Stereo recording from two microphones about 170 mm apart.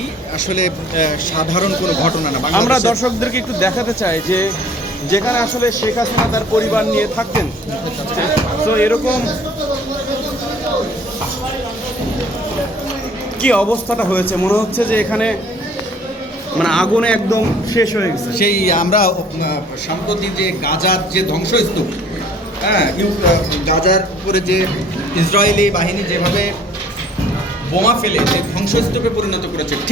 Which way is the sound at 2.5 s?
15° left (ahead or behind).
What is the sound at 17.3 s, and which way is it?
Speech, 20° left (ahead or behind).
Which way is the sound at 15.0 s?
10° left (ahead or behind).